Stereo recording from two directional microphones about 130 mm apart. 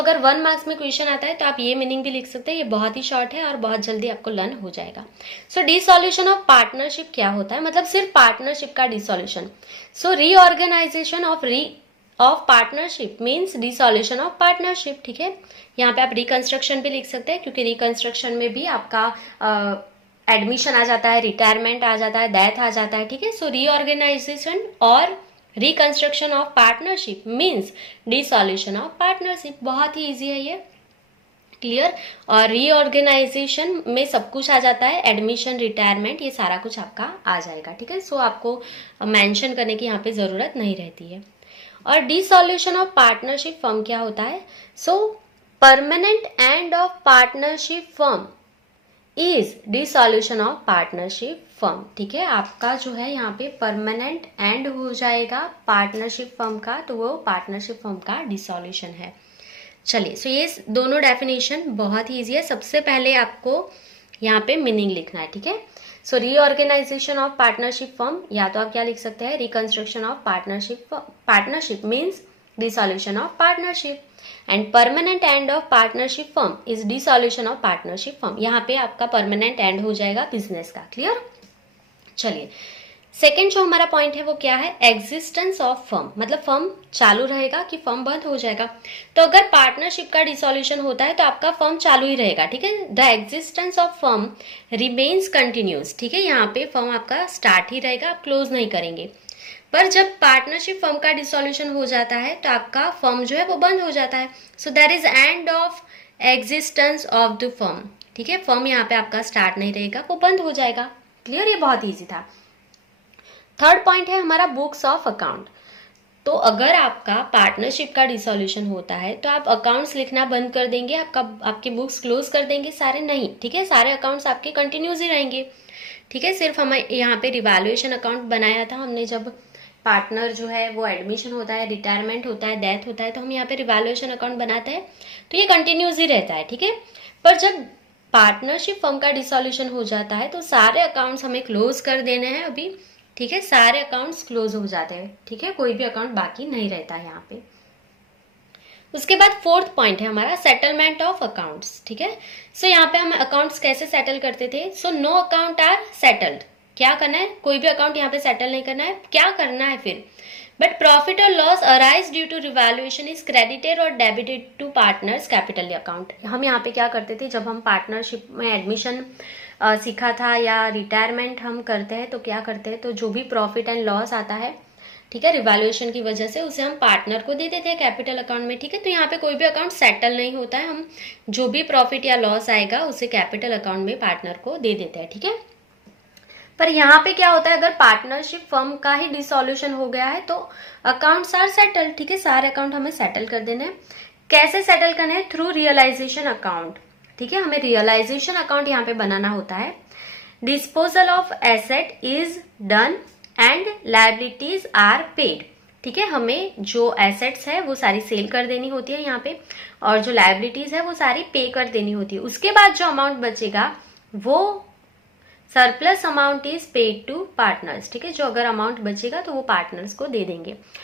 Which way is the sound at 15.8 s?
50° right (ahead or behind).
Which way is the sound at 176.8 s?
55° right (ahead or behind).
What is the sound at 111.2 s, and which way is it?
A woman's voice, 25° right (ahead or behind).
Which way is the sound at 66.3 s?
25° right (ahead or behind).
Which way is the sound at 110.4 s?
40° right (ahead or behind).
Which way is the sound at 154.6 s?
50° right (ahead or behind).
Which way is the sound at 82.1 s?
40° right (ahead or behind).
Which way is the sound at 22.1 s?
30° right (ahead or behind).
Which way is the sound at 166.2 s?
25° right (ahead or behind).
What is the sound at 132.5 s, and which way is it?
A woman's voice, 50° right (ahead or behind).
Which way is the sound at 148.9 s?
45° right (ahead or behind).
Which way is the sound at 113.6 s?
35° right (ahead or behind).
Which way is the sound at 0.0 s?
30° right (ahead or behind).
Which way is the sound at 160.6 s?
65° right (ahead or behind).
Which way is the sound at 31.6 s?
50° right (ahead or behind).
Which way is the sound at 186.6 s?
20° right (ahead or behind).